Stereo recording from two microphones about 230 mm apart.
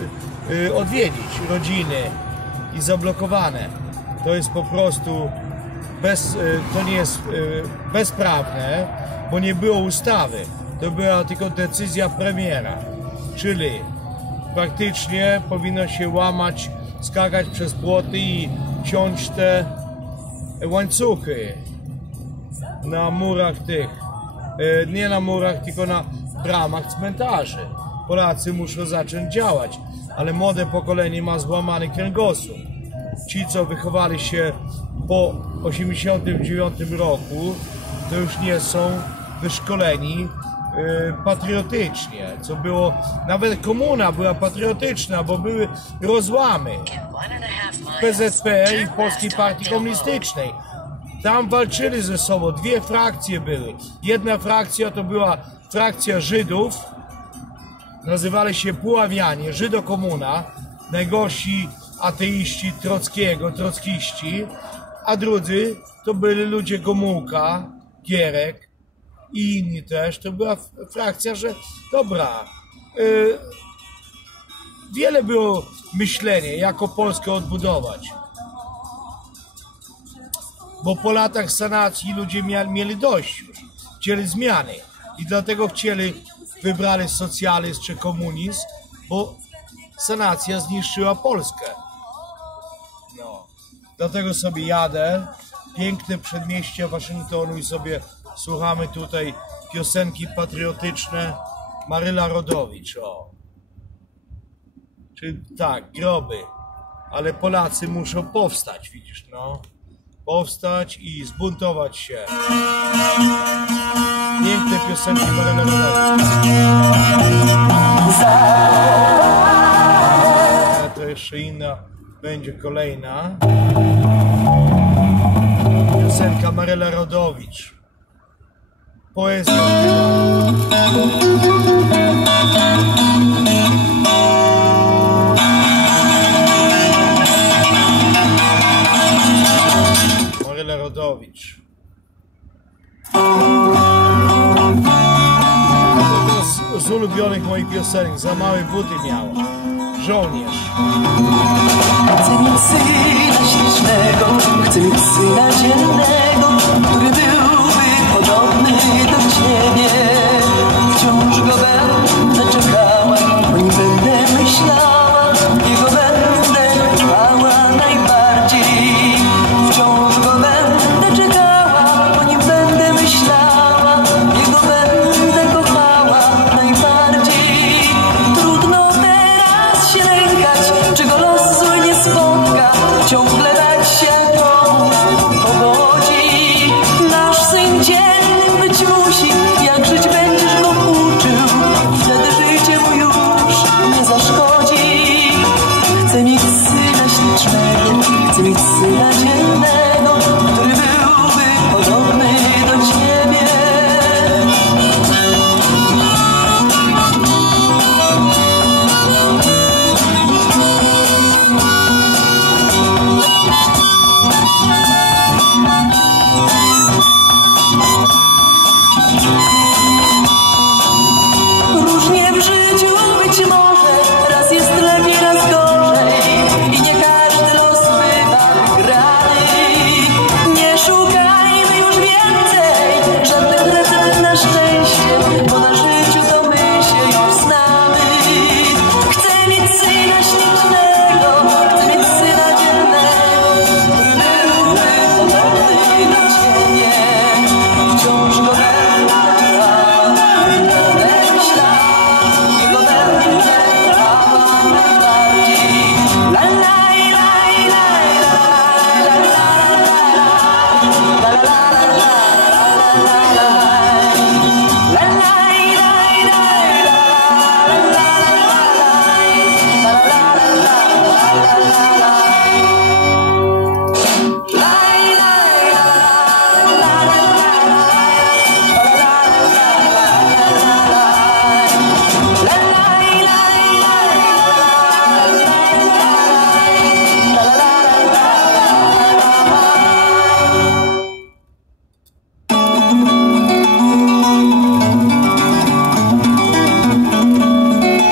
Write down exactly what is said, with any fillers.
odwiedzić rodziny i zablokowane. To jest po prostu bez, to nie jest bezprawne, bo nie było ustawy. To była tylko decyzja premiera, czyli praktycznie powinno się łamać, skakać przez płoty i ciąć te łańcuchy na murach tych, nie na murach, tylko na bramach cmentarzy. Polacy muszą zacząć działać, ale młode pokolenie ma złamany kręgosłup. Ci, co wychowali się po osiemdziesiątym dziewiątym roku, to już nie są wyszkoleni patriotycznie, co było, nawet komuna była patriotyczna, bo były rozłamy P Z P R i Polskiej Partii Komunistycznej. Tam walczyli ze sobą, dwie frakcje były. Jedna frakcja to była frakcja Żydów, nazywali się Puławianie, Żydokomuna, najgorsi ateiści Trockiego, trockiści, a drudzy to byli ludzie Gomułka, Gierek i inni też. To była frakcja, że dobra, yy, wiele było myślenia, jak o Polskę odbudować. Bo po latach sanacji ludzie mieli dość już, chcieli zmiany i dlatego chcieli, wybrali socjalizm czy komunizm, bo sanacja zniszczyła Polskę. No. Dlatego sobie jadę, piękne przedmieścia Waszyngtonu i sobie słuchamy tutaj piosenki patriotyczne Maryla Rodowicz. O. Czyli tak, groby, ale Polacy muszą powstać, widzisz, no. Powstać i zbuntować się. Piękne piosenki Maryla Rodowicz. To jeszcze inna, będzie kolejna. Piosenka Maryla Rodowicz. Poezja. Maryla Rodowicz. Z, z ulubionych moich piosenek, za małe buty miała. Żołnierz. Chcę mieć syna ślicznego, chcę mieć syna dzielnego, który byłby podobny do ciebie. Wciąż go będę czekała, o nim będę myślała, jego będę kochała najbardziej. Wciąż go będę czekała, o nim będę myślała, jego będę kochała najbardziej. Trudno teraz się lękać, czego los zły nie spotka, ciągle dać się komuś powodzi. Nasz syn dzielnym być musi, jak żyć będziesz go uczył, wtedy życie mu już nie zaszkodzi. Chcę mieć syna ślicznego, chcę mieć syna dzielnego, który byłby podobny do ciebie. Różnie w życiu być może, raz jest lepiej, raz gorzej i nie każdy los bywa wygrany. Nie szukajmy już więcej żadnych recept na szczęście, bo na życiu to my się już znamy. Chcę mieć syna ślicznego, chcę mieć syna dzielnego, który byłby podobny do ciebie. Wciąż go będę czekała, będę myślała, jego będę kochała najbardziej. La la la la la la la la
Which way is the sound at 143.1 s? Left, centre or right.
Left.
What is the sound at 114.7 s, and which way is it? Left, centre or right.
Music, left.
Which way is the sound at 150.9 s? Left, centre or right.
Left.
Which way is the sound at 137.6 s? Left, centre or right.
Left.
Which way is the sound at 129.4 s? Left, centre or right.
Left.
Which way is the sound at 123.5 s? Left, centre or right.
Left.